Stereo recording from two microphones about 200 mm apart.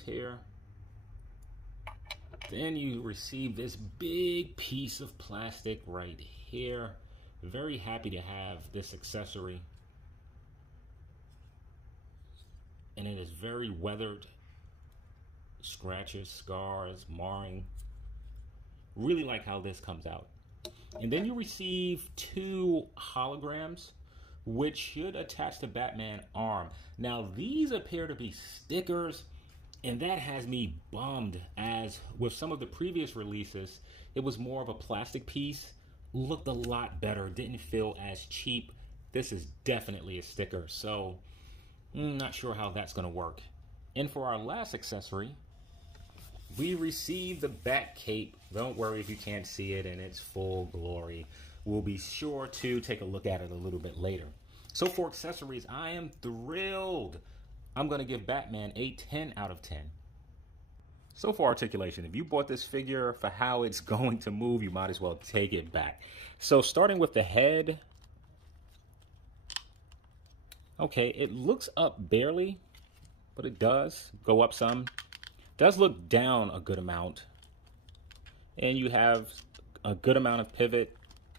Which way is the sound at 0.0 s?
20° right (ahead or behind).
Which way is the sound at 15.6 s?
35° right (ahead or behind).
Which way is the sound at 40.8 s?
35° right (ahead or behind).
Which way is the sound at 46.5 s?
15° right (ahead or behind).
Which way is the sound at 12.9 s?
35° right (ahead or behind).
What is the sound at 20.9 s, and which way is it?
Speech, 30° right (ahead or behind).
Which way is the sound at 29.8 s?
40° right (ahead or behind).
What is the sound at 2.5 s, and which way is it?
Speech, 20° right (ahead or behind).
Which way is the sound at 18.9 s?
40° right (ahead or behind).